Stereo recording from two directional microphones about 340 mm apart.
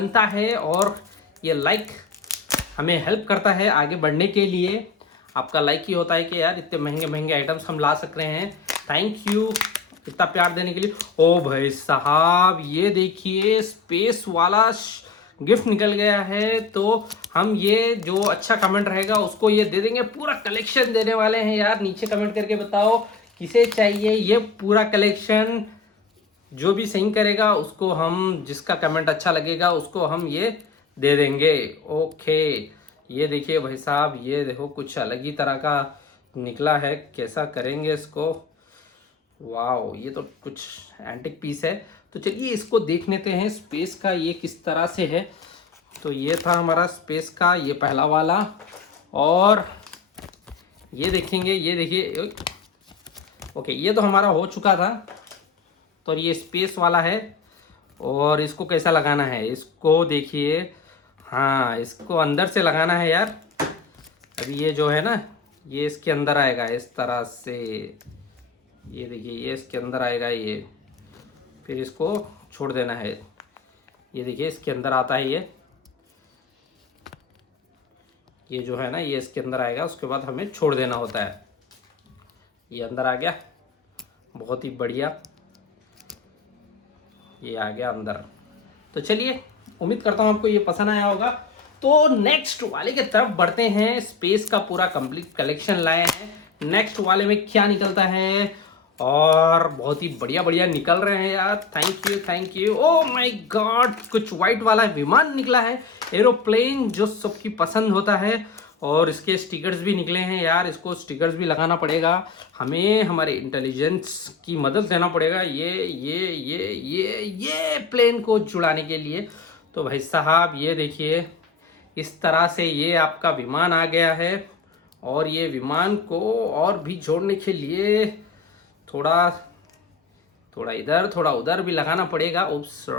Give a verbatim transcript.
बनता है और ये लाइक हमें हेल्प करता है आगे बढ़ने के लिए। आपका लाइक ही होता है कि यार इतने महंगे महंगे आइटम्स हम ला सक रहे हैं। थैंक यू इतना प्यार देने के लिए। ओ भाई साहब ये देखिए स्पेस वाला गिफ्ट निकल गया है, तो हम ये जो अच्छा कमेंट रहेगा उसको ये दे देंगे। पूरा कलेक्शन देने वाले हैं यार। नीचे कमेंट करके बताओ किसे चाहिए ये पूरा कलेक्शन। जो भी सही करेगा उसको हम, जिसका कमेंट अच्छा लगेगा उसको हम ये दे देंगे। ओके ये देखिए भाई साहब, ये देखो कुछ अलग ही तरह का निकला है। कैसा करेंगे इसको? वाओ ये तो कुछ एंटिक पीस है। तो चलिए इसको देख लेते हैं स्पेस का ये किस तरह से है। तो ये था हमारा स्पेस का ये पहला वाला, और ये देखेंगे, ये देखिए। ओके ये तो हमारा हो चुका था, तो ये स्पेस वाला है। और इसको कैसा लगाना है इसको देखिए। हाँ इसको अंदर से लगाना है यार। अभी ये जो है ना ये इसके अंदर आएगा इस तरह से। ये देखिए ये इसके अंदर आएगा ये, फिर इसको छोड़ देना है। ये देखिए इसके अंदर आता है ये ये जो है ना ये इसके अंदर आएगा, उसके बाद हमें छोड़ देना होता है। ये अंदर आ गया, बहुत ही बढ़िया, ये आ गया अंदर। तो चलिए उम्मीद करता हूँ आपको ये पसंद आया होगा। तो नेक्स्ट वाले की तरफ बढ़ते हैं। स्पेस का पूरा कंप्लीट कलेक्शन लाए हैं। नेक्स्ट वाले में क्या निकलता है, और बहुत ही बढ़िया बढ़िया निकल रहे हैं यार। Thank you thank you. Oh my God कुछ वाइट वाला विमान निकला है, एरोप्लेन, जो सबकी पसंद होता है। और इसके स्टिकर्स भी निकले हैं यार। इसको स्टिकर्स भी लगाना पड़ेगा हमें, हमारे इंटेलिजेंस की मदद लेना पड़ेगा ये ये ये ये ये प्लेन को जुड़ाने के लिए। तो भाई साहब ये देखिए इस तरह से ये आपका विमान आ गया है। और ये विमान को और भी जोड़ने के लिए थोड़ा थोड़ा इधर थोड़ा उधर भी लगाना पड़ेगा। उप्स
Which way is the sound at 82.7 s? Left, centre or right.
Centre.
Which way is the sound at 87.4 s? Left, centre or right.
Centre.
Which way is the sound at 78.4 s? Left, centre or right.
Centre.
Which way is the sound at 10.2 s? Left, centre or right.
Centre.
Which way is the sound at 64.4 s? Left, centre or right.
Centre.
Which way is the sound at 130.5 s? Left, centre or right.
Centre.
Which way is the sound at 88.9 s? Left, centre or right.
Centre.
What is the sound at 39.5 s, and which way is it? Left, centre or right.
Speech, centre.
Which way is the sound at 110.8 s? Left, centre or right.
Centre.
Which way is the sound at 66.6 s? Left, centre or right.
Centre.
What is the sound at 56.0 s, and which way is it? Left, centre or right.
Speech, centre.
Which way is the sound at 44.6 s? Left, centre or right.
Centre.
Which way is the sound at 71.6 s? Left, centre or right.
Centre.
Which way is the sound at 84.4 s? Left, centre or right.
Centre.